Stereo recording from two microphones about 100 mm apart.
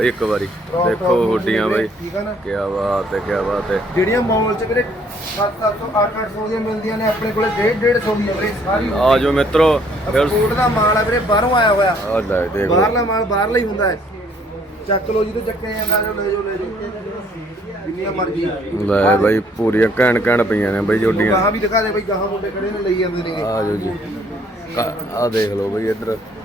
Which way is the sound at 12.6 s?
35° left (ahead or behind).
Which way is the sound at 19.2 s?
25° left (ahead or behind).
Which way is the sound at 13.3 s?
40° left (ahead or behind).